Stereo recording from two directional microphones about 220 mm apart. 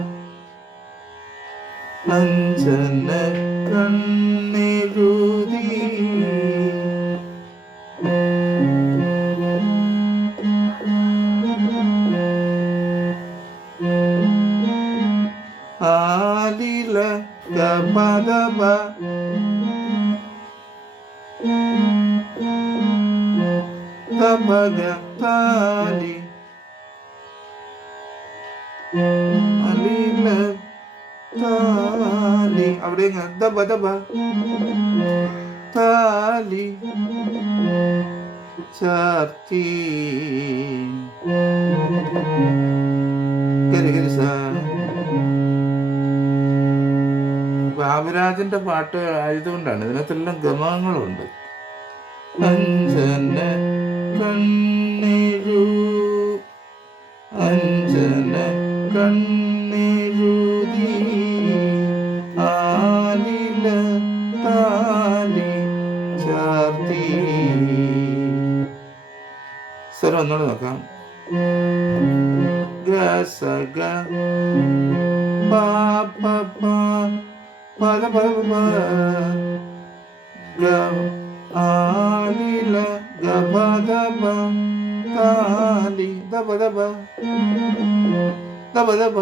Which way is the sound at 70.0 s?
25° right (ahead or behind).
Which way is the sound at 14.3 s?
10° left (ahead or behind).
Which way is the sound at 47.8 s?
15° right (ahead or behind).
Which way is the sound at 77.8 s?
20° right (ahead or behind).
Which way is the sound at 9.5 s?
10° left (ahead or behind).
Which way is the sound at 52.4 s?
25° right (ahead or behind).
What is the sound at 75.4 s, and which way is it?
Music, 20° right (ahead or behind).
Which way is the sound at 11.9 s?
10° left (ahead or behind).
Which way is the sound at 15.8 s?
20° right (ahead or behind).